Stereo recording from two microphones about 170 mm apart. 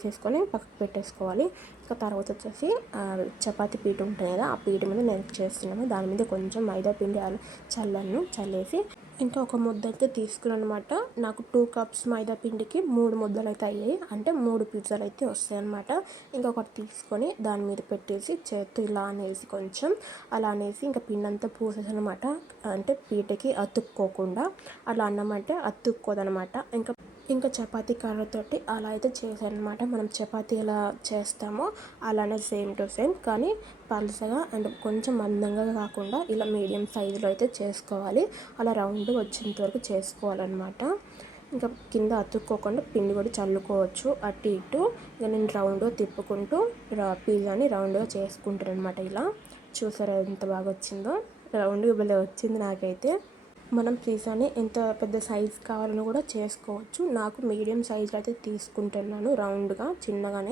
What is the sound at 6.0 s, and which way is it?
A woman's voice, 10° right (ahead or behind).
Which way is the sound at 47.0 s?
20° right (ahead or behind).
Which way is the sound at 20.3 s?
15° right (ahead or behind).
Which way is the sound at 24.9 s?
10° right (ahead or behind).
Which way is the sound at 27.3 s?
25° right (ahead or behind).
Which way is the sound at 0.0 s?
20° right (ahead or behind).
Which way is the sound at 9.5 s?
25° right (ahead or behind).